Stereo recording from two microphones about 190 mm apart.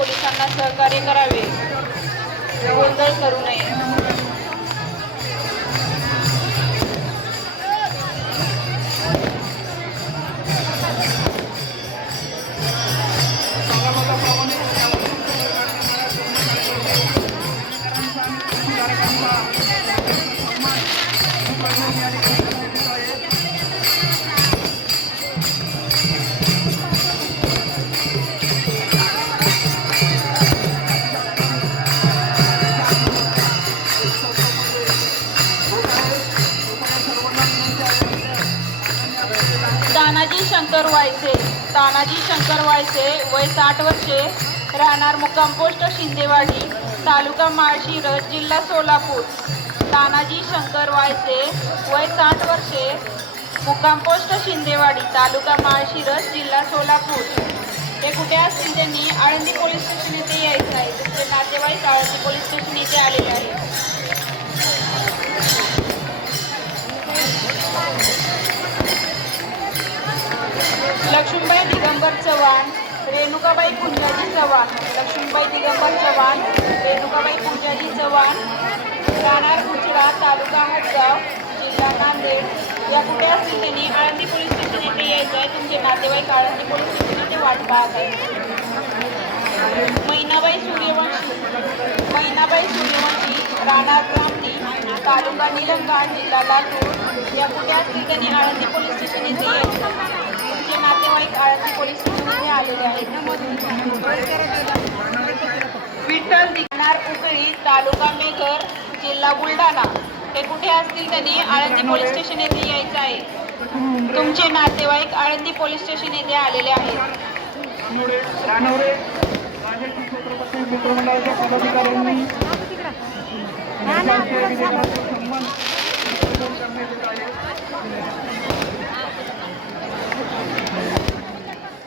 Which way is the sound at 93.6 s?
20° left (ahead or behind).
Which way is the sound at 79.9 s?
25° left (ahead or behind).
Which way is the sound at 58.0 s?
25° left (ahead or behind).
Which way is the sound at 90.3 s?
25° left (ahead or behind).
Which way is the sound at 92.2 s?
20° left (ahead or behind).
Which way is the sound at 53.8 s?
25° left (ahead or behind).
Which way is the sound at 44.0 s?
25° left (ahead or behind).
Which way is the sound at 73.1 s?
20° left (ahead or behind).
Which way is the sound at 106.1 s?
65° left (ahead or behind).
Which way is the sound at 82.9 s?
20° left (ahead or behind).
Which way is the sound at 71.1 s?
25° left (ahead or behind).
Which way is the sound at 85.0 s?
30° left (ahead or behind).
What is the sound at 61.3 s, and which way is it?
Speech, 25° left (ahead or behind).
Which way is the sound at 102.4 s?
15° left (ahead or behind).